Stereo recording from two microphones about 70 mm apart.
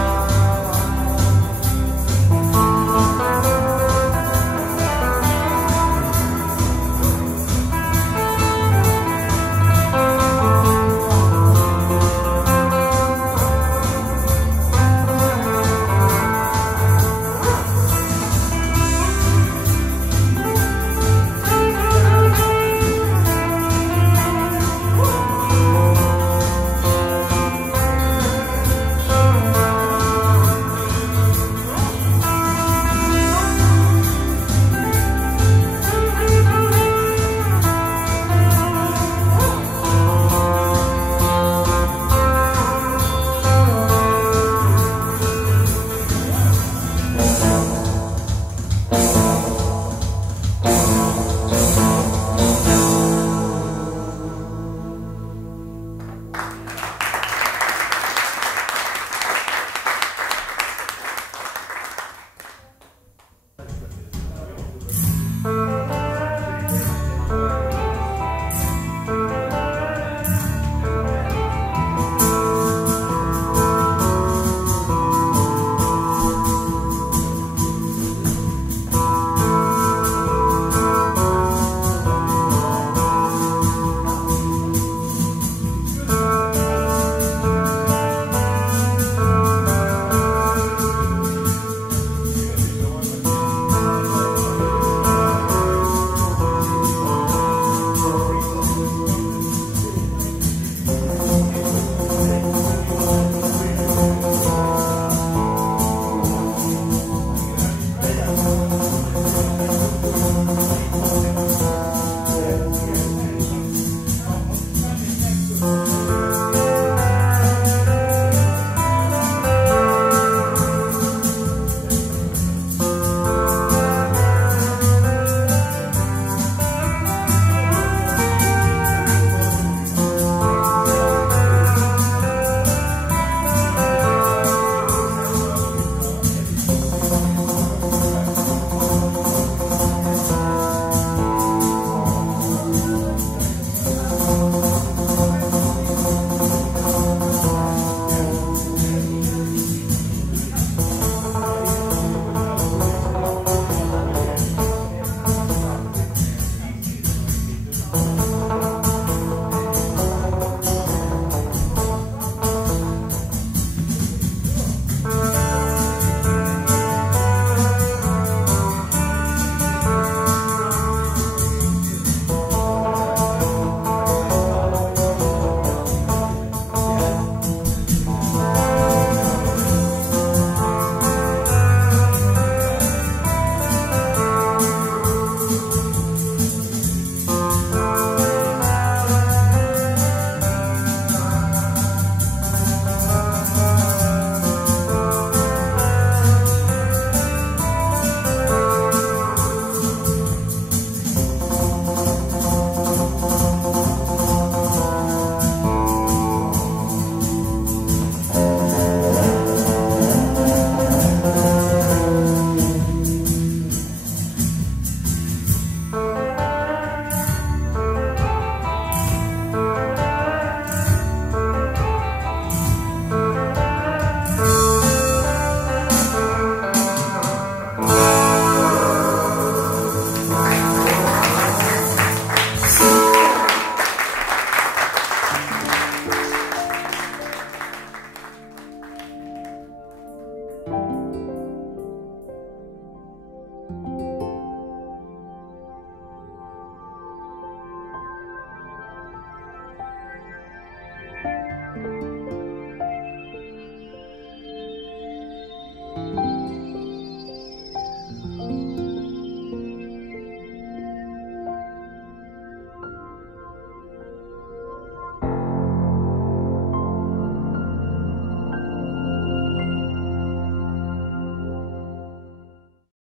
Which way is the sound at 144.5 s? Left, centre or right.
Right.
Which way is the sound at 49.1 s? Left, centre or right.
Centre.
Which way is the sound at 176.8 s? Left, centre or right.
Centre.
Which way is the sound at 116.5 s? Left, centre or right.
Centre.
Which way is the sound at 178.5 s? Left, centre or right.
Centre.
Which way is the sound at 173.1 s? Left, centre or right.
Centre.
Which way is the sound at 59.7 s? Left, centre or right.
Centre.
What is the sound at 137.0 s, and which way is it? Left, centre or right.
Music, centre.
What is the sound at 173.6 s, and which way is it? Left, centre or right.
Music, centre.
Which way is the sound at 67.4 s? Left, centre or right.
Centre.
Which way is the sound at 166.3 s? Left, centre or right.
Centre.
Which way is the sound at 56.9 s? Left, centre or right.
Centre.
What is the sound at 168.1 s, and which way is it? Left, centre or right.
Music, centre.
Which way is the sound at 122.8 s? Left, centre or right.
Centre.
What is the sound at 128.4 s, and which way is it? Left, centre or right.
Music, right.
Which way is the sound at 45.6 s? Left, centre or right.
Centre.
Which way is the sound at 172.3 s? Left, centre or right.
Centre.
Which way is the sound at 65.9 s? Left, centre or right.
Centre.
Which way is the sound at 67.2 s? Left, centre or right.
Centre.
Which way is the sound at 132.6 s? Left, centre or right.
Centre.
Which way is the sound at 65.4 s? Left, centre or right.
Centre.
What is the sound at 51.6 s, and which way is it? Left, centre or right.
Music, centre.